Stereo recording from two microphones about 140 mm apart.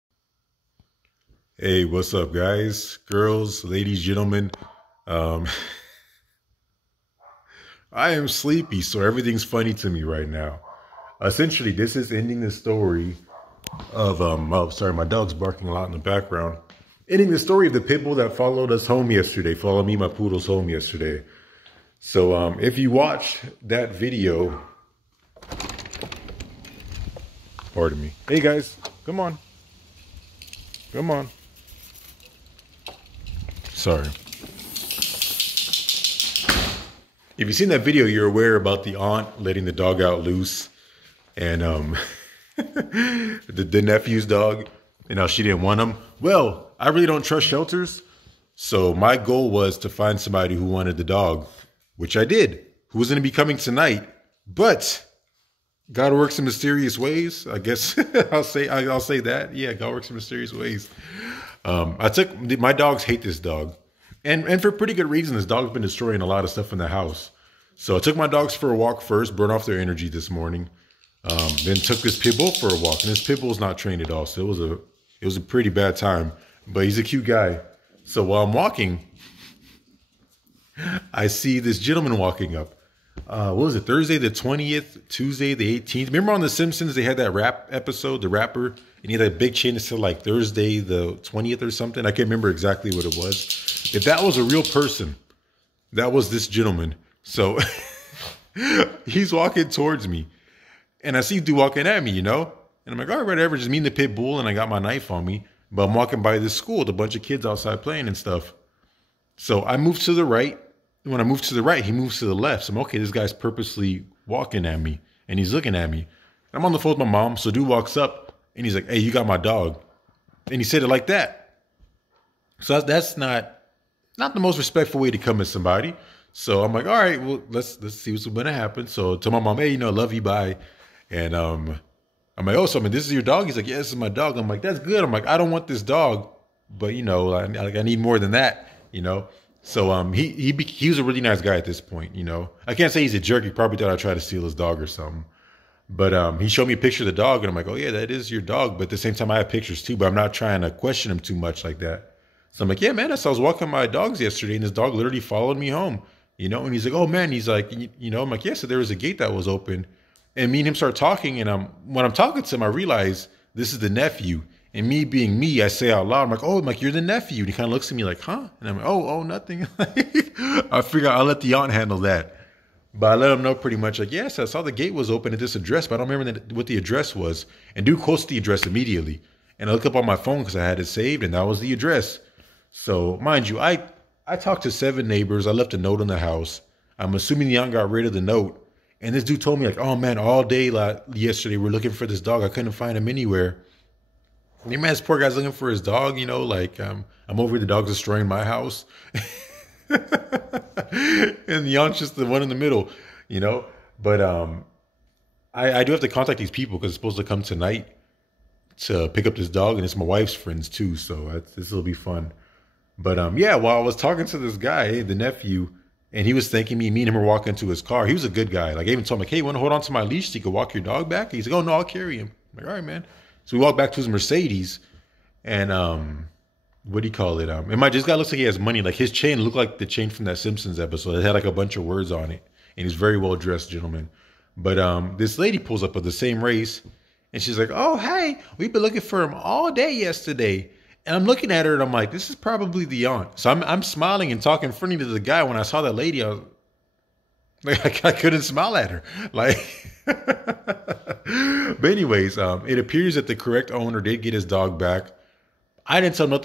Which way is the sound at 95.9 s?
Centre (ahead or behind).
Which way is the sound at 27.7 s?
10° right (ahead or behind).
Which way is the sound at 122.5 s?
5° right (ahead or behind).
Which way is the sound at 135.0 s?
Centre (ahead or behind).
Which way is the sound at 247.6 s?
Centre (ahead or behind).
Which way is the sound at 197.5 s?
10° right (ahead or behind).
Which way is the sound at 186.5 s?
5° right (ahead or behind).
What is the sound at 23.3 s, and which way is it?
A man's voice, 15° right (ahead or behind).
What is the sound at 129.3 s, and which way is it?
Speech, centre (ahead or behind).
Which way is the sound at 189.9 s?
Centre (ahead or behind).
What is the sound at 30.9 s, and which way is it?
Speech, 20° right (ahead or behind).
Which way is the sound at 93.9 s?
5° left (ahead or behind).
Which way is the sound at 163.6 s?
Centre (ahead or behind).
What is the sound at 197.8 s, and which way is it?
A man's voice, centre (ahead or behind).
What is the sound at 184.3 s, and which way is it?
Speech, 20° right (ahead or behind).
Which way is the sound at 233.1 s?
5° right (ahead or behind).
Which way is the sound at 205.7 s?
Centre (ahead or behind).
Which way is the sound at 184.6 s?
5° right (ahead or behind).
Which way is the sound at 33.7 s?
5° right (ahead or behind).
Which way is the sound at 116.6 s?
Centre (ahead or behind).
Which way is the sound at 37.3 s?
5° right (ahead or behind).